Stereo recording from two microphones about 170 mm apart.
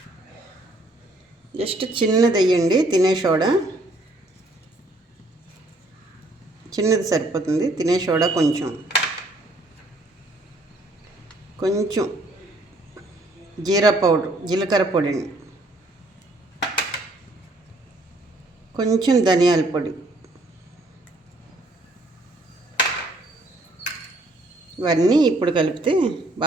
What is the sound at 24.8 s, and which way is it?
A man's voice, 25° right (ahead or behind).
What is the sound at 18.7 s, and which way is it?
A man's voice, 25° right (ahead or behind).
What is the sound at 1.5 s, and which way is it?
Speech, 35° right (ahead or behind).